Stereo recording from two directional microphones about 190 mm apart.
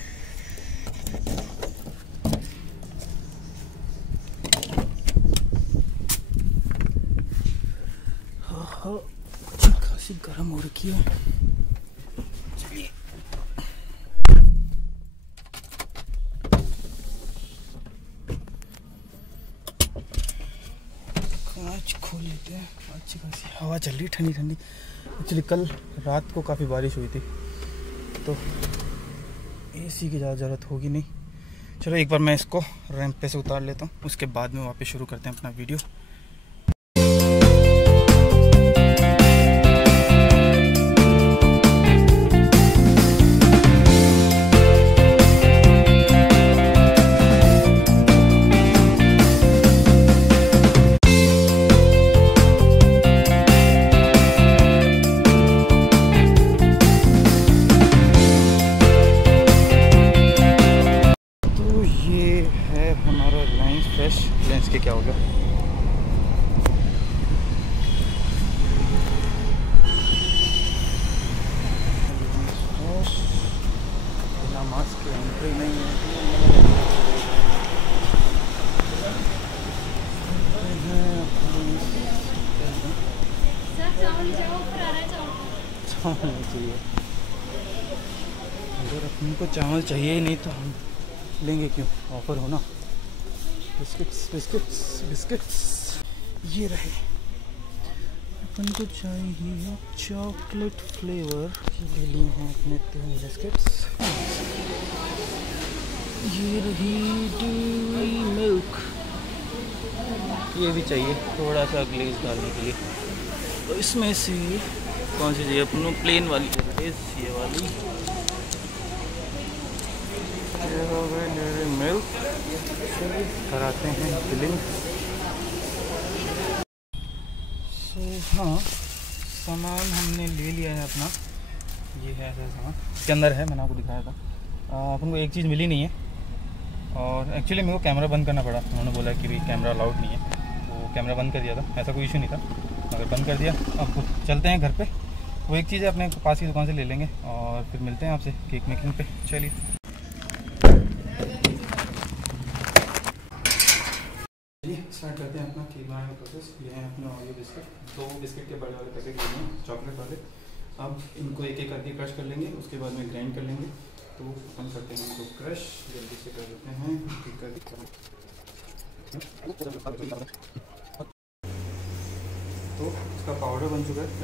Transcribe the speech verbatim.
खासी गर्म हो रखी है। चलिए कांच खोल लेते हैं। अच्छी खासी हवा चल रही ठंडी ठंडी। एक्चुअली कल रात को काफ़ी बारिश हुई थी तो एसी की ज़्यादा ज़रूरत होगी नहीं। चलो एक बार मैं इसको रैंप पे से उतार लेता हूँ, उसके बाद में वापस शुरू करते हैं अपना वीडियो। लेंस के क्या हो गया, बिना मास्क के एंट्री नहीं है। चावल चाहिए, अगर हमको चावल चाहिए ही नहीं तो हम लेंगे क्यों, ऑफर हो ना। बिस्किट्स बिस्किट्स बिस्किट्स ये रहे। अपन को चाहिए चॉकलेट फ्लेवर, ये ले लिए हैं अपने तीन बिस्किट्स। ये रही डेयरी मिल्क, ये भी चाहिए थोड़ा सा ग्लेज डालने के लिए। तो इसमें से कौन सी चाहिए अपन को, प्लेन वाली ग्लेज, ये वाली। ये हो गई डेयरी मिल्क। कराते हैं फिलिंग। सो हाँ, सामान हमने ले लिया है अपना। ये है ऐसा सामान, इसके अंदर है, मैंने आपको दिखाया था। अपन को एक चीज़ मिली नहीं है, और एक्चुअली मेरे को कैमरा बंद करना पड़ा। उन्होंने बोला कि भाई कैमरा अलाउड नहीं है, तो कैमरा बंद कर दिया था। ऐसा कोई इशू नहीं था, मगर बंद कर दिया। अब चलते हैं घर पे। वो एक चीज़ है अपने पास की दुकान से ले लेंगे और फिर मिलते हैं आपसे केक मेकिंग पे। चलिए स्टार्ट करते हैं अपना केक बनाने का प्रोसेस। ये है अपना ओरियो बिस्किट, दो बिस्किट के बड़े वाले पैकेट लिए हैं चॉकलेट वाले। अब इनको एक एक करके क्रश कर लेंगे, उसके बाद में ग्राइंड कर लेंगे। तो अपन करते हैं इनको क्रश, जल्दी से कर लेते हैं। तो इसका पाउडर बन चुका है।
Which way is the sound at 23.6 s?
5° right (ahead or behind).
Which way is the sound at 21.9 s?
50° right (ahead or behind).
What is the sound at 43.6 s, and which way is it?
Music, centre (ahead or behind).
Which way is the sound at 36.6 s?
Centre (ahead or behind).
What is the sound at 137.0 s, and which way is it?
Speech, 10° right (ahead or behind).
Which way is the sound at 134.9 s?
10° left (ahead or behind).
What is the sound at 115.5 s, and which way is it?
Speech, centre (ahead or behind).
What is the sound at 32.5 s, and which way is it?
Speech, 15° right (ahead or behind).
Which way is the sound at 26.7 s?
15° left (ahead or behind).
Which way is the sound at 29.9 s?
5° left (ahead or behind).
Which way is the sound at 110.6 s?
15° right (ahead or behind).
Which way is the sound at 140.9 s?
10° right (ahead or behind).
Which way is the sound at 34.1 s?
Centre (ahead or behind).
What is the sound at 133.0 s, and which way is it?
Speech, 20° left (ahead or behind).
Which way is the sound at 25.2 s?
25° left (ahead or behind).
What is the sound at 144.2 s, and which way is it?
Speech, 5° right (ahead or behind).